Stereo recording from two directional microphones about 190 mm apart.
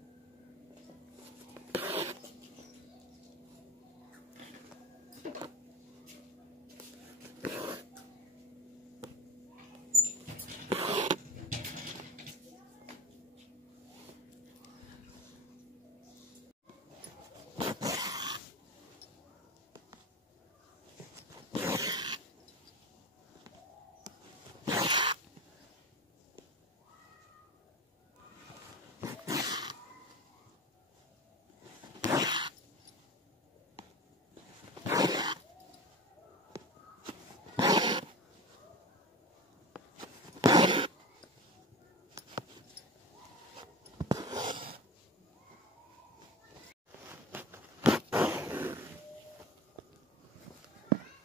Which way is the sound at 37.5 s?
20° right (ahead or behind).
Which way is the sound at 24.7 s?
25° right (ahead or behind).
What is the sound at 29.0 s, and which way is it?
Wild animals, 15° right (ahead or behind).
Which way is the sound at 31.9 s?
20° right (ahead or behind).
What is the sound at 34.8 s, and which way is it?
Dog, 20° right (ahead or behind).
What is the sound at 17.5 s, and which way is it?
Dog, 20° right (ahead or behind).